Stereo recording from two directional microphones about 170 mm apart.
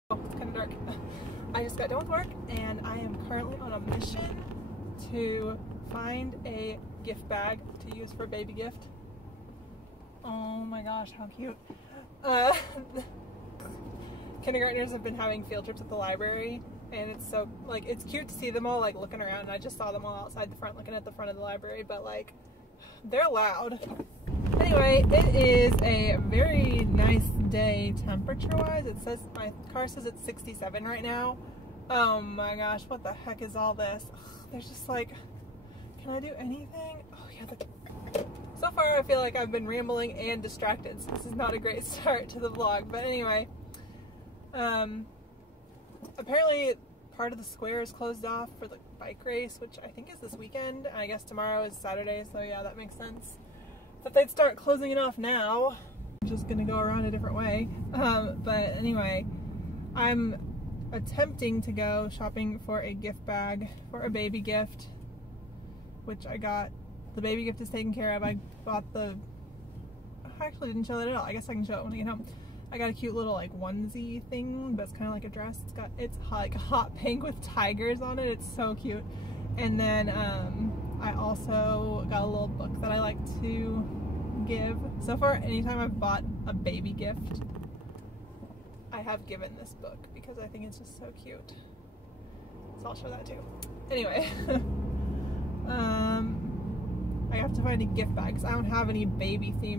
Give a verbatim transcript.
Oh, it's kind of dark. I just got done with work and I am currently on a mission to find a gift bag to use for a baby gift. Oh my gosh, how cute. Uh, kindergartners have been having field trips at the library, and it's so, like, it's cute to see them all, like, looking around, and I just saw them all outside the front looking at the front of the library, but, like, they're loud. Anyway, it is a very nice day temperature-wise. It says, my car says it's sixty-seven right now. Oh my gosh, what the heck is all this? Ugh, there's just like, can I do anything? Oh yeah, the, so far I feel like I've been rambling and distracted, so this is not a great start to the vlog. But anyway, um, apparently part of the square is closed off for the bike race, which I think is this weekend. I guess tomorrow is Saturday, so yeah, that makes sense. But they'd start closing it off now. I'm just gonna go around a different way. Um, but anyway, I'm attempting to go shopping for a gift bag for a baby gift, which I got. The baby gift is taken care of. I bought the, I actually didn't show it at all. I guess I can show it when I get home. I got a cute little like onesie thing, but it's kind of like a dress. It's got, it's like hot pink with tigers on it. It's so cute. And then um, I also got a little book that I like to give. So far, anytime I've bought a baby gift, I have given this book because I think it's just so cute. So I'll show that too. Anyway, um, I have to find a gift bag because I don't have any baby themed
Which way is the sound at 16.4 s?
65° left (ahead or behind).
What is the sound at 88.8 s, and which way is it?
Speech, 25° left (ahead or behind).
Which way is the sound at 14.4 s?
25° left (ahead or behind).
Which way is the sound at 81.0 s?
25° left (ahead or behind).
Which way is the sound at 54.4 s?
30° left (ahead or behind).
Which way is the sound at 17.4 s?
25° left (ahead or behind).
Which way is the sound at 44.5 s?
25° left (ahead or behind).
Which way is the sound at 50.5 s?
25° left (ahead or behind).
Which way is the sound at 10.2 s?
30° left (ahead or behind).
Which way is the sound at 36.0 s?
30° left (ahead or behind).